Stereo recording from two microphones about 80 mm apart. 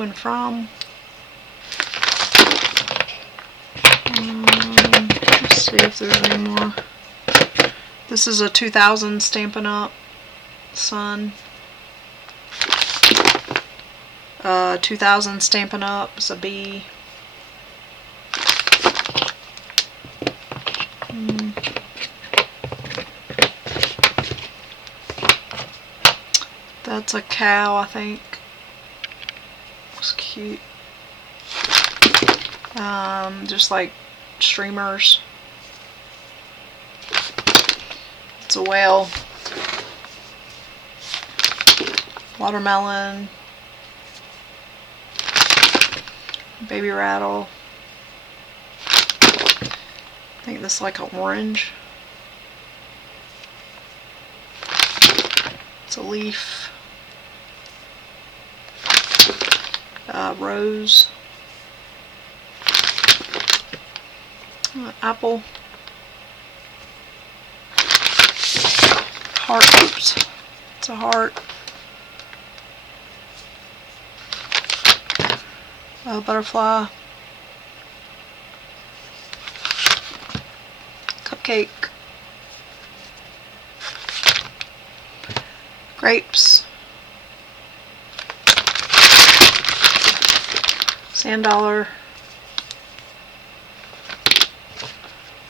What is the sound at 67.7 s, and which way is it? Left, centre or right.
Crumpling, centre.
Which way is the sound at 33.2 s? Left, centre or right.
Centre.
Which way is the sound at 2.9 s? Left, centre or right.
Left.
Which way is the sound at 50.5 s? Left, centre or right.
Centre.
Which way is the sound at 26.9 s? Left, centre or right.
Centre.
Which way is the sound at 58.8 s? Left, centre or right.
Centre.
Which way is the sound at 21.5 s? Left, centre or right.
Centre.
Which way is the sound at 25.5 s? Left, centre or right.
Left.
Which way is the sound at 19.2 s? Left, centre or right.
Centre.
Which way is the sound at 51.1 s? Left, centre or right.
Centre.